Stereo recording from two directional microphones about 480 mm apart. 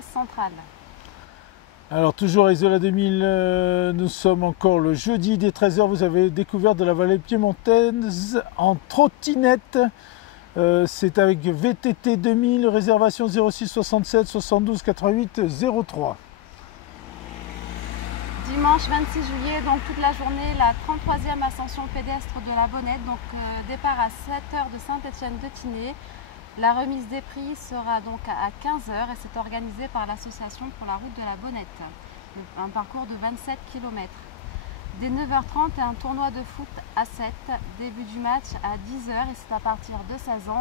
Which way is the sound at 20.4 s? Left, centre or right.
Right.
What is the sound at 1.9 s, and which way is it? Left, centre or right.
Speech, left.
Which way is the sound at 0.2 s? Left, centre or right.
Right.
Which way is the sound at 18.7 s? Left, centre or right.
Right.